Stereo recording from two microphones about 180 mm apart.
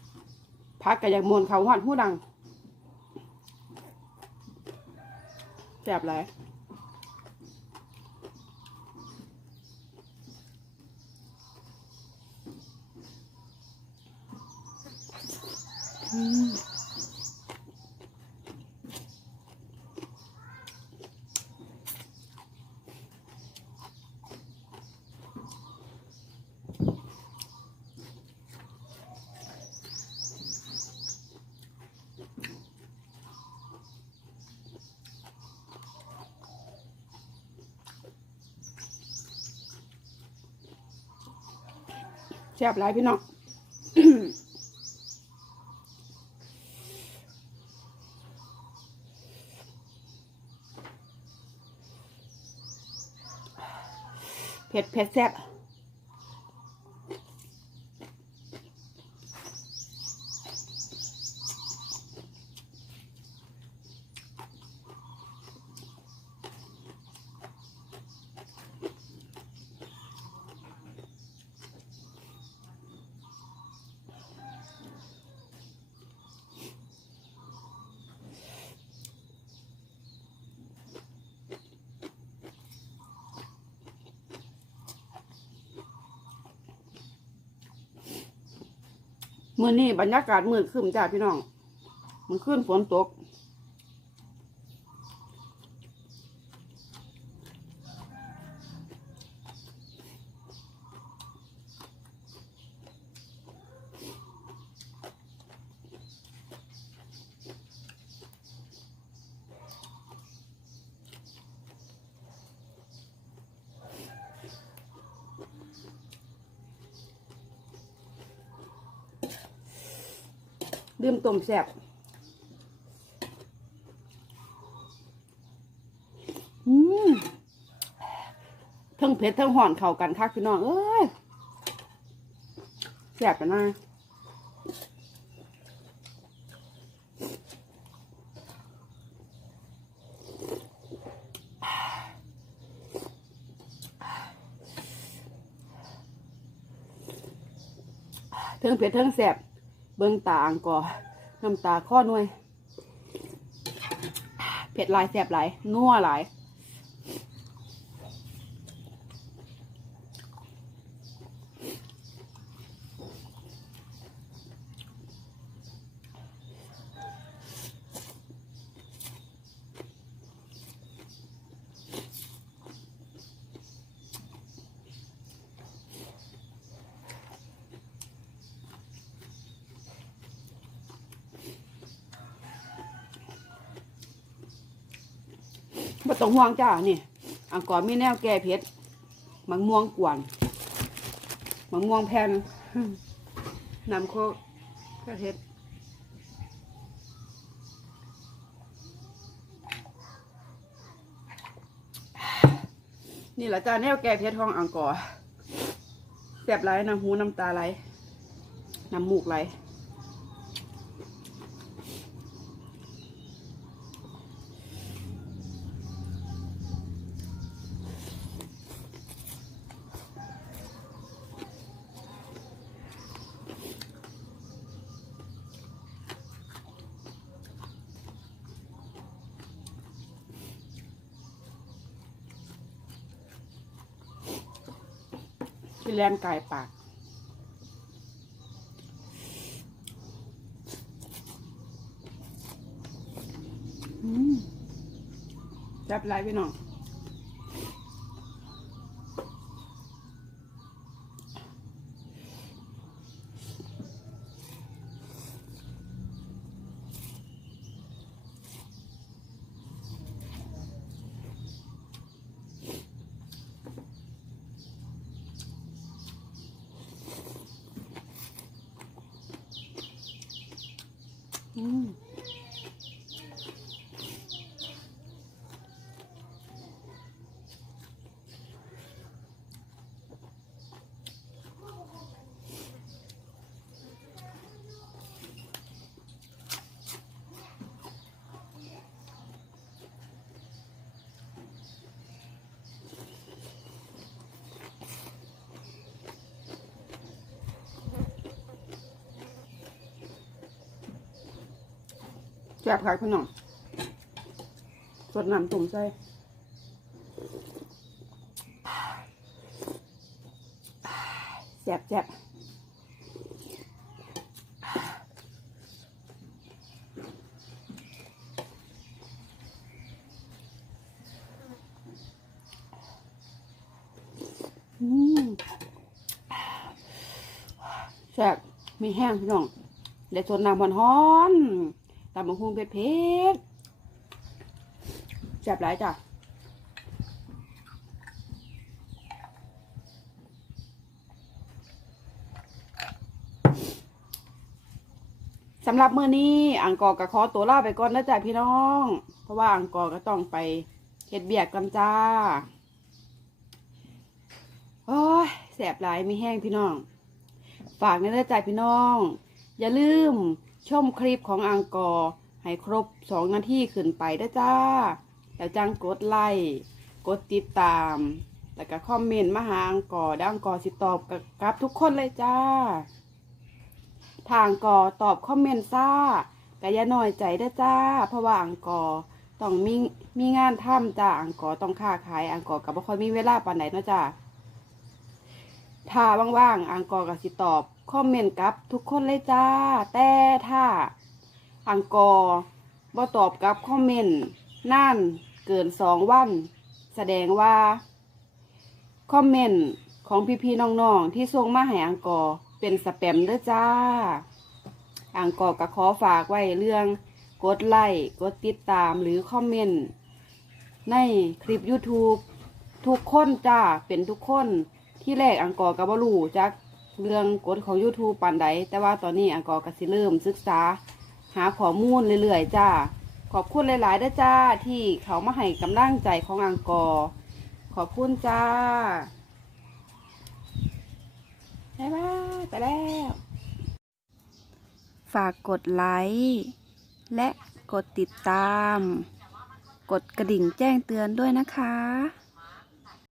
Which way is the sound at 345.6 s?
5° right (ahead or behind).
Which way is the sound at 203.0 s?
Centre (ahead or behind).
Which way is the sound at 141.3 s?
10° right (ahead or behind).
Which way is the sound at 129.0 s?
5° right (ahead or behind).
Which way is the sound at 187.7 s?
5° right (ahead or behind).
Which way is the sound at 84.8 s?
Centre (ahead or behind).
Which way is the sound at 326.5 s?
5° right (ahead or behind).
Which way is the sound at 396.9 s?
5° right (ahead or behind).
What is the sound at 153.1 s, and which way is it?
Dishes, 10° right (ahead or behind).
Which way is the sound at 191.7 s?
Centre (ahead or behind).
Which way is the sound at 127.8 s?
5° right (ahead or behind).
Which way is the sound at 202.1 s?
5° left (ahead or behind).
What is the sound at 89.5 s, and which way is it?
Speech, 10° right (ahead or behind).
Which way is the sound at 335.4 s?
Centre (ahead or behind).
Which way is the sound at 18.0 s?
5° right (ahead or behind).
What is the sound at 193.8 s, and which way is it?
Speech, centre (ahead or behind).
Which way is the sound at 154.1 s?
10° right (ahead or behind).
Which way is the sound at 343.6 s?
Centre (ahead or behind).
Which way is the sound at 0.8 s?
5° right (ahead or behind).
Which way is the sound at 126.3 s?
10° right (ahead or behind).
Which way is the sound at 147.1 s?
10° right (ahead or behind).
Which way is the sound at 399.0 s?
5° right (ahead or behind).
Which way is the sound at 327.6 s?
10° right (ahead or behind).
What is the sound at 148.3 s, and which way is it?
Speech, 10° right (ahead or behind).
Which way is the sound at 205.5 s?
Centre (ahead or behind).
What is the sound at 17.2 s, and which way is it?
Bird, 5° right (ahead or behind).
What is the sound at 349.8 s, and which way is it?
Speech, 5° right (ahead or behind).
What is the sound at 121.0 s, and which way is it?
Speech, 15° right (ahead or behind).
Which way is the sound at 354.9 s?
5° right (ahead or behind).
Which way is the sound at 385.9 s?
10° right (ahead or behind).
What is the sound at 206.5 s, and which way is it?
Speech, 5° right (ahead or behind).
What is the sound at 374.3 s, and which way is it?
Speech, 5° right (ahead or behind).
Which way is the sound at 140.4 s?
10° right (ahead or behind).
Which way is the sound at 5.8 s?
10° right (ahead or behind).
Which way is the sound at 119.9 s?
15° right (ahead or behind).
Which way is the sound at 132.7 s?
10° right (ahead or behind).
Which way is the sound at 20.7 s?
Centre (ahead or behind).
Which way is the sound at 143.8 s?
15° right (ahead or behind).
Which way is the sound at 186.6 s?
5° right (ahead or behind).